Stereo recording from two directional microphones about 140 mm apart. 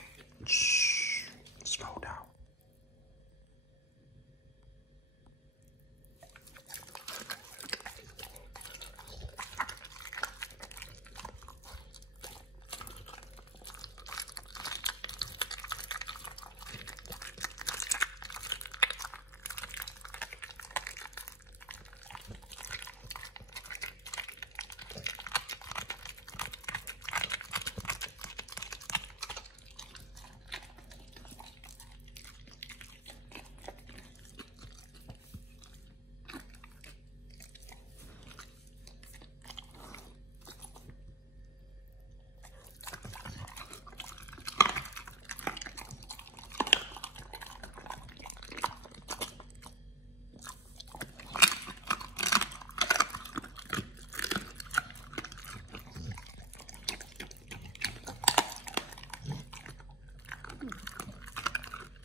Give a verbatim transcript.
Shh. Slow down.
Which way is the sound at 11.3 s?
15° left (ahead or behind).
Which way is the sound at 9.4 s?
20° left (ahead or behind).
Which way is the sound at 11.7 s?
30° left (ahead or behind).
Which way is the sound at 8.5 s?
30° left (ahead or behind).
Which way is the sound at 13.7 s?
25° left (ahead or behind).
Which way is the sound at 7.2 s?
15° left (ahead or behind).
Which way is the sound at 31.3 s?
20° left (ahead or behind).